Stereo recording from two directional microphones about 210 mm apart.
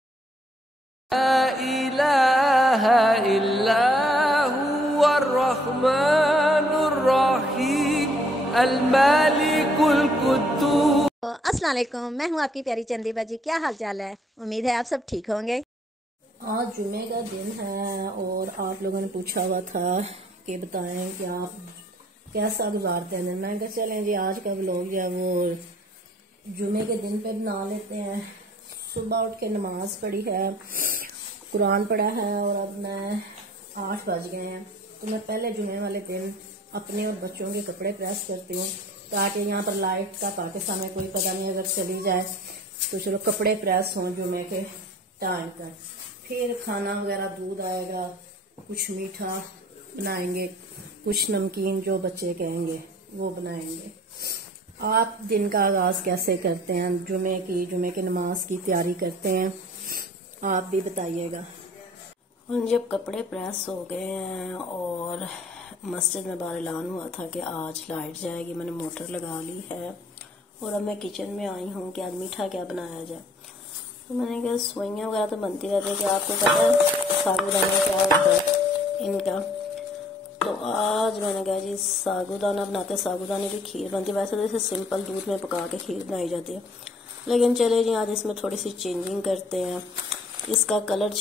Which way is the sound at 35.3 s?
45° right (ahead or behind).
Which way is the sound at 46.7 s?
45° right (ahead or behind).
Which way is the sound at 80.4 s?
Centre (ahead or behind).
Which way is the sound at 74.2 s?
Centre (ahead or behind).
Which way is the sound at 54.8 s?
45° right (ahead or behind).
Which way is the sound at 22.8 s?
45° right (ahead or behind).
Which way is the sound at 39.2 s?
50° right (ahead or behind).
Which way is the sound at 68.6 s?
5° left (ahead or behind).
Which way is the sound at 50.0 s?
45° right (ahead or behind).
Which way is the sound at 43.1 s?
45° right (ahead or behind).